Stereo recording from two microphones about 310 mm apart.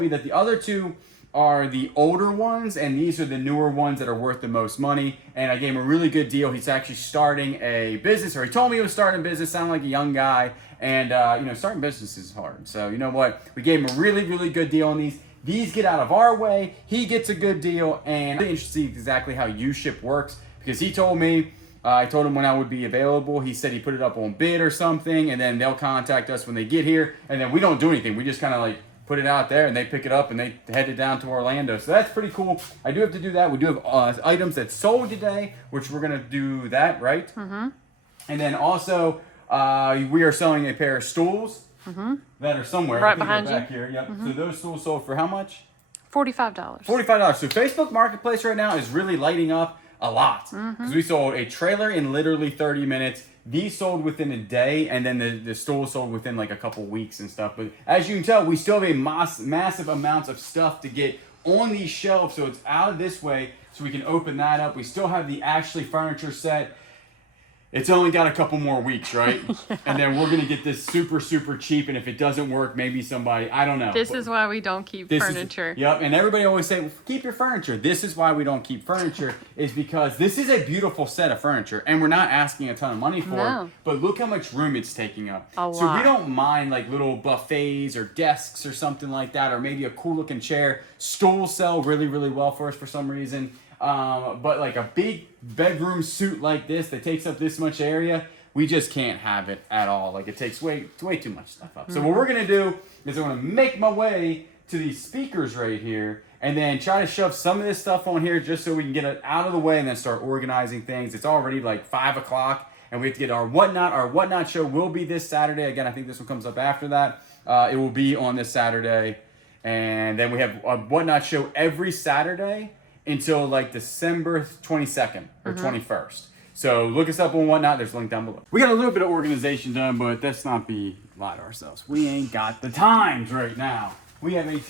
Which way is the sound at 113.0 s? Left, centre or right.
Centre.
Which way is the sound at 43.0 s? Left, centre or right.
Centre.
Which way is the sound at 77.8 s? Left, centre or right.
Centre.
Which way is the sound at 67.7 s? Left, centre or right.
Centre.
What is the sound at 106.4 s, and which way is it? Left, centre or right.
Speech, centre.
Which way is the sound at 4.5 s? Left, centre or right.
Centre.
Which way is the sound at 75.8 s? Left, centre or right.
Centre.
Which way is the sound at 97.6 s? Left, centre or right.
Centre.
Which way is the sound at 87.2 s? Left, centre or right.
Right.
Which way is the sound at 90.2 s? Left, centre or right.
Centre.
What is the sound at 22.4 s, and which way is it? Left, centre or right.
Speech, centre.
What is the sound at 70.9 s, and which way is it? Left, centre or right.
Speech, right.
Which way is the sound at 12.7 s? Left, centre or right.
Centre.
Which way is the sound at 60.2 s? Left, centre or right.
Right.